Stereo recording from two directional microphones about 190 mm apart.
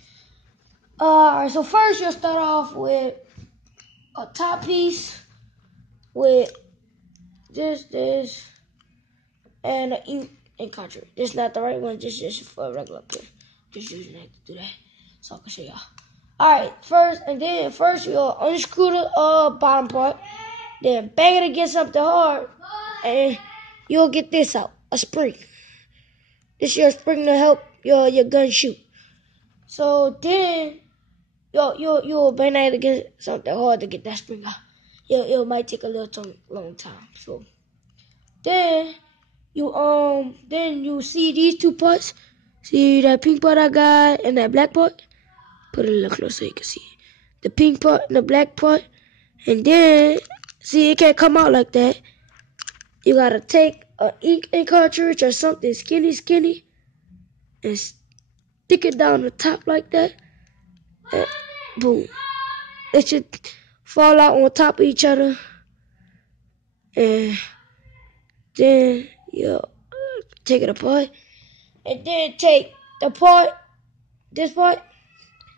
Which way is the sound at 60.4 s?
55° right (ahead or behind).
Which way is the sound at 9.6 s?
30° right (ahead or behind).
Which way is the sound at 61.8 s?
55° right (ahead or behind).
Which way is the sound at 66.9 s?
50° right (ahead or behind).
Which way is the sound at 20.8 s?
35° right (ahead or behind).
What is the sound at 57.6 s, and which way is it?
A woman's voice, 50° right (ahead or behind).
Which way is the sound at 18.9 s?
35° right (ahead or behind).